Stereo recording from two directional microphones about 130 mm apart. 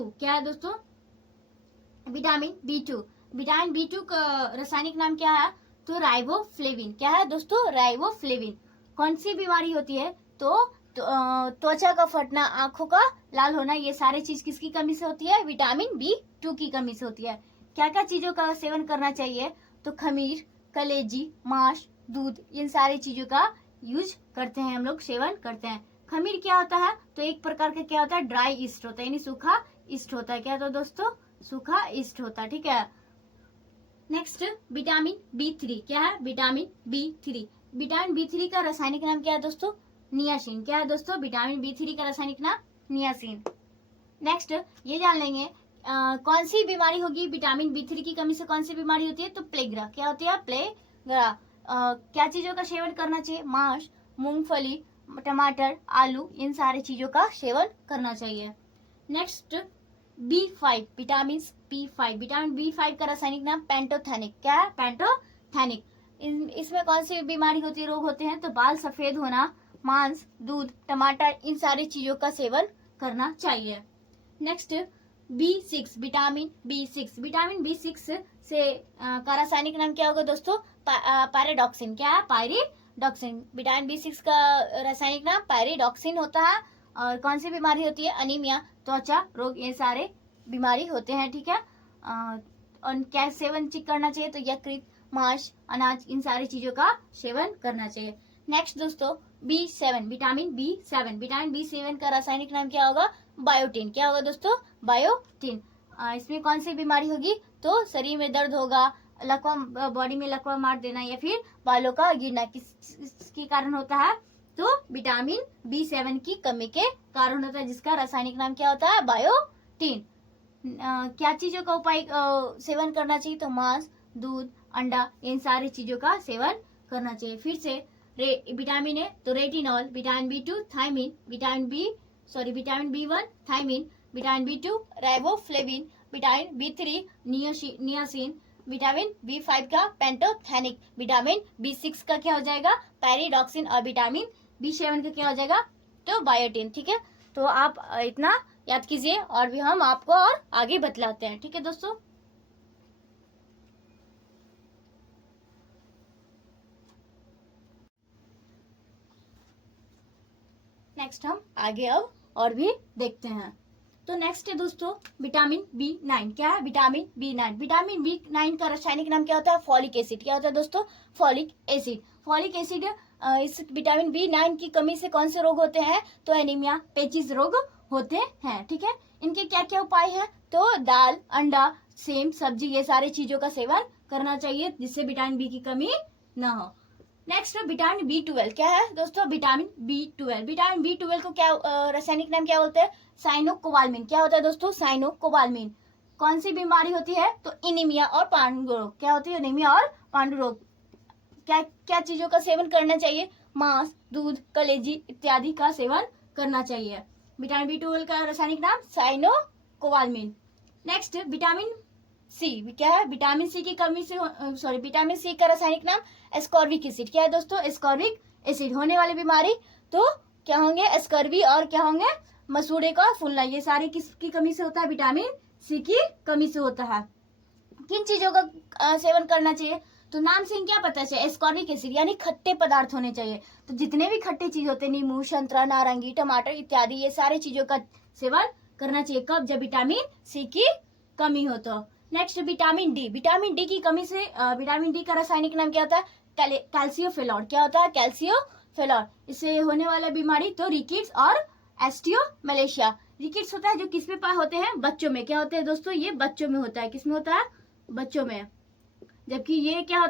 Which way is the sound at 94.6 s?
30° right (ahead or behind).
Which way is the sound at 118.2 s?
30° right (ahead or behind).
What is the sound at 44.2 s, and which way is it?
A woman's voice, 5° right (ahead or behind).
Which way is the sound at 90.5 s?
25° right (ahead or behind).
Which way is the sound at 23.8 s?
20° right (ahead or behind).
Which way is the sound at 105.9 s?
15° right (ahead or behind).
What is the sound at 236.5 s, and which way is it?
A woman's voice, 40° right (ahead or behind).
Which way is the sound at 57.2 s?
25° right (ahead or behind).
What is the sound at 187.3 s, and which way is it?
A woman's voice, 45° right (ahead or behind).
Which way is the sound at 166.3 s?
50° right (ahead or behind).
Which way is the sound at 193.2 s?
30° right (ahead or behind).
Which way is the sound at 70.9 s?
15° right (ahead or behind).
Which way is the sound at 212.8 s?
50° right (ahead or behind).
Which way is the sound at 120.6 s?
15° right (ahead or behind).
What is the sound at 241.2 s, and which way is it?
A woman's voice, 40° right (ahead or behind).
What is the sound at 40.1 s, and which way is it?
A woman's voice, 25° right (ahead or behind).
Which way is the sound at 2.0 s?
25° right (ahead or behind).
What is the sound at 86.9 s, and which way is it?
A woman's voice, 15° right (ahead or behind).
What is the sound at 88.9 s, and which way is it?
Speech, 25° right (ahead or behind).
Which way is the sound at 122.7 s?
35° right (ahead or behind).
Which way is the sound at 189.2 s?
45° right (ahead or behind).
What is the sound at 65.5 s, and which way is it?
A child's voice, 35° right (ahead or behind).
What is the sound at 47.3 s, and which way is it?
A woman's voice, 30° right (ahead or behind).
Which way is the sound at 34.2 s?
40° right (ahead or behind).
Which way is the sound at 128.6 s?
50° right (ahead or behind).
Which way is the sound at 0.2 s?
30° right (ahead or behind).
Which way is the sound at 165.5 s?
35° right (ahead or behind).